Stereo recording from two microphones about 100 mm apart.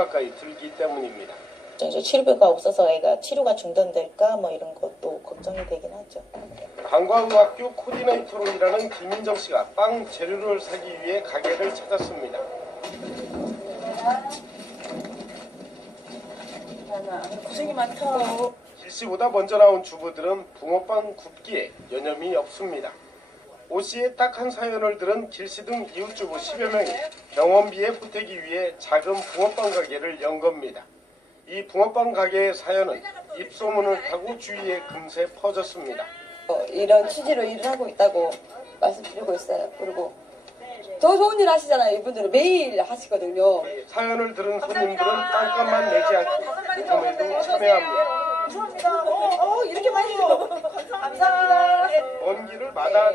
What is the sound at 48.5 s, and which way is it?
Speech, 30° left (ahead or behind).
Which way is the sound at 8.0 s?
5° right (ahead or behind).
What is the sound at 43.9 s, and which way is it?
Speech, 30° left (ahead or behind).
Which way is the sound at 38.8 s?
10° right (ahead or behind).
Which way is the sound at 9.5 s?
40° left (ahead or behind).